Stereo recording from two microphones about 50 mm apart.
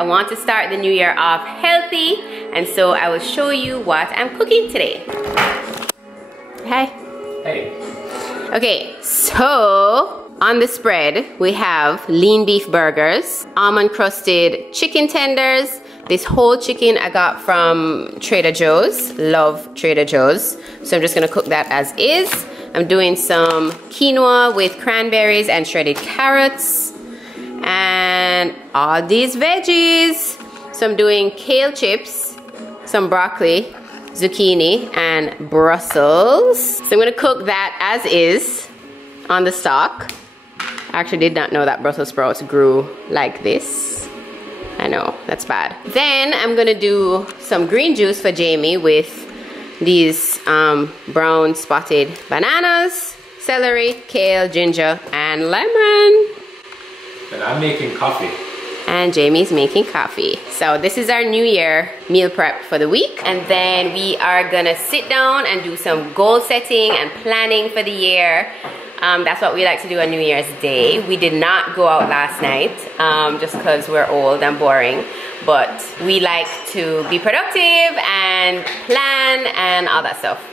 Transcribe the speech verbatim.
I want to start the new year off healthy, and so I will show you what I'm cooking today. Hey. Hey. Okay, so on the spread we have lean beef burgers, almond crusted chicken tenders. This whole chicken I got from Trader Joe's. Love Trader Joe's. So I'm just gonna cook that as is. I'm doing some quinoa with cranberries and shredded carrots. And all these veggies. So I'm doing kale chips, some broccoli, zucchini, and Brussels. So I'm gonna cook that as is on the stalk. I actually did not know that Brussels sprouts grew like this. I know, that's bad. Then I'm gonna do some green juice for Jamie with these um, brown spotted bananas, celery, kale, ginger, and lemon. And I'm making coffee. And Jamie's making coffee. So this is our new year meal prep for the week. And then we are gonna sit down and do some goal setting and planning for the year. Um, that's what we like to do on New Year's Day. We did not go out last night um, just because we're old and boring. But we like to be productive and plan and all that stuff.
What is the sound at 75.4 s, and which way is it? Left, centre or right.
A woman's voice, centre.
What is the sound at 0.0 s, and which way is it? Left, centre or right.
A woman's voice, centre.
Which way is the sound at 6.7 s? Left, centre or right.
Centre.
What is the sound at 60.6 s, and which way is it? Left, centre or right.
A woman's voice, centre.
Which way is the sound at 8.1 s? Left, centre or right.
Centre.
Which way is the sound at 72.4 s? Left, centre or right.
Centre.